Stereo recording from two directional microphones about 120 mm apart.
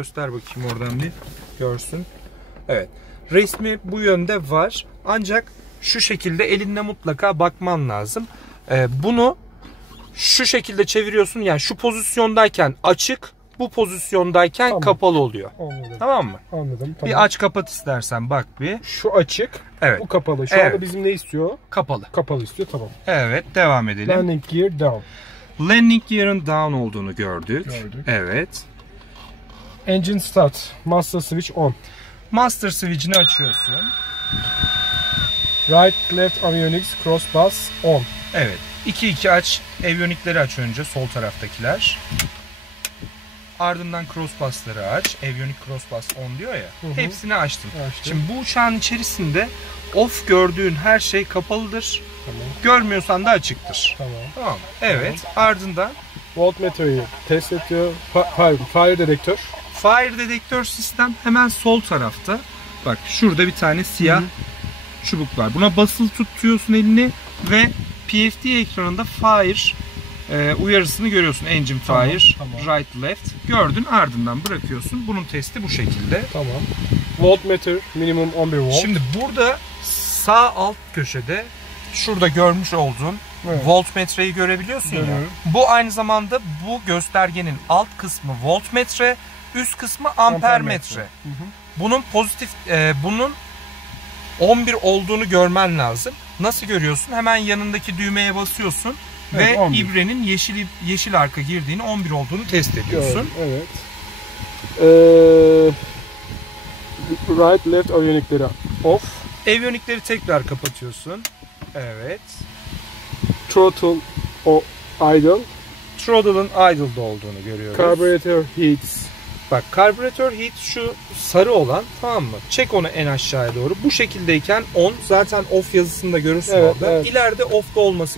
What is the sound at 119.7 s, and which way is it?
Speech, 10° right (ahead or behind).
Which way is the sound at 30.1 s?
25° left (ahead or behind).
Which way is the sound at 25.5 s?
5° right (ahead or behind).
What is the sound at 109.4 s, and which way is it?
Speech, 5° right (ahead or behind).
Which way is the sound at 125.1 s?
30° right (ahead or behind).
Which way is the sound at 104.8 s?
50° left (ahead or behind).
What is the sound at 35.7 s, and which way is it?
Speech, 15° left (ahead or behind).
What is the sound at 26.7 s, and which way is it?
Speech, 25° right (ahead or behind).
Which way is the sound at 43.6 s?
10° right (ahead or behind).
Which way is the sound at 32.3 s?
5° right (ahead or behind).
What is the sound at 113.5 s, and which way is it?
Speech, 40° left (ahead or behind).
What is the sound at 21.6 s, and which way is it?
Speech, 5° left (ahead or behind).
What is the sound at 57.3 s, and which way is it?
Speech, 40° left (ahead or behind).